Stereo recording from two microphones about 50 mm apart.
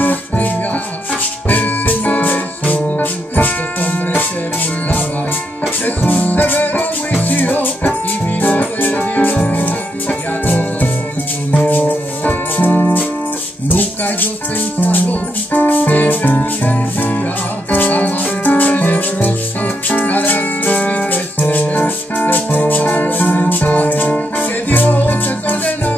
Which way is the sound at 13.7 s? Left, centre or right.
Left.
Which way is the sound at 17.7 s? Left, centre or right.
Left.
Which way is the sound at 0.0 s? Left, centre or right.
Left.